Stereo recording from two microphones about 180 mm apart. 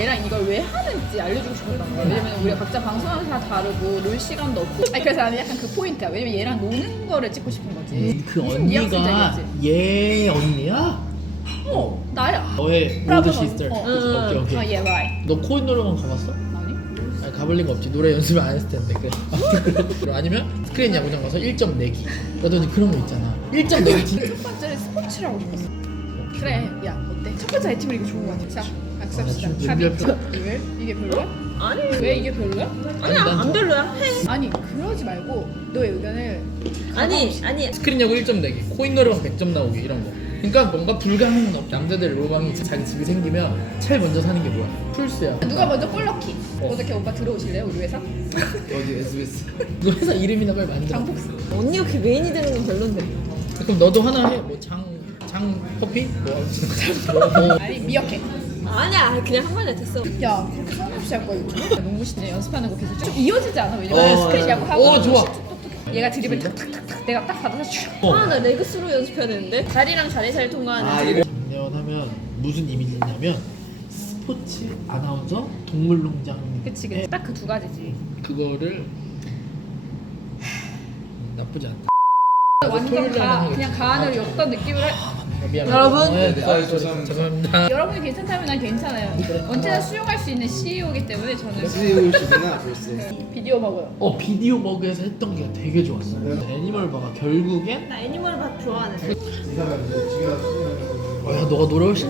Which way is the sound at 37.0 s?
25° right (ahead or behind).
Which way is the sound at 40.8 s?
60° left (ahead or behind).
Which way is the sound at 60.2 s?
Centre (ahead or behind).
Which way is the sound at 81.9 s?
Centre (ahead or behind).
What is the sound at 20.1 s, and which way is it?
A man's voice, 60° left (ahead or behind).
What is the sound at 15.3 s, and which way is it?
Speech, 45° left (ahead or behind).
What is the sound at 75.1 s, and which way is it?
A man's voice, 40° left (ahead or behind).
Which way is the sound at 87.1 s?
55° left (ahead or behind).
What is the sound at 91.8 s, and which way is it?
Speech, 60° left (ahead or behind).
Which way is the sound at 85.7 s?
15° right (ahead or behind).